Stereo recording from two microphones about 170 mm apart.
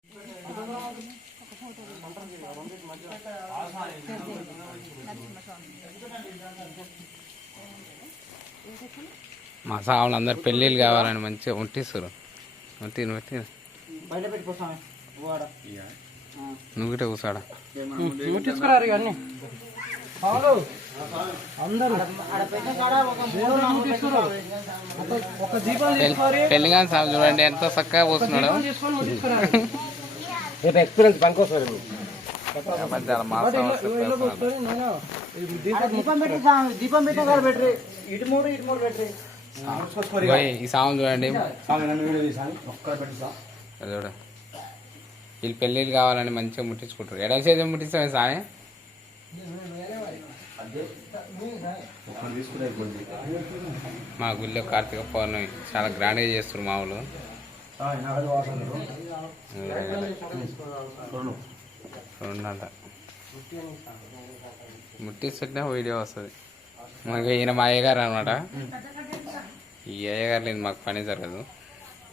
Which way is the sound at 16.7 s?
20° left (ahead or behind).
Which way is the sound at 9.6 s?
10° right (ahead or behind).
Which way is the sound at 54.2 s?
10° right (ahead or behind).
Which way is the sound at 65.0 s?
5° right (ahead or behind).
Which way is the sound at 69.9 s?
5° right (ahead or behind).